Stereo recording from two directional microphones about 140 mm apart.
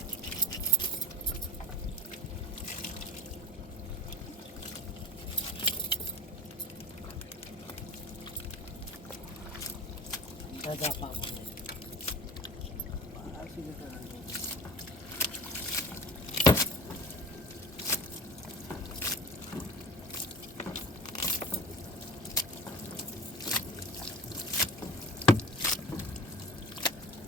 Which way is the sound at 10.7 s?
45° left (ahead or behind).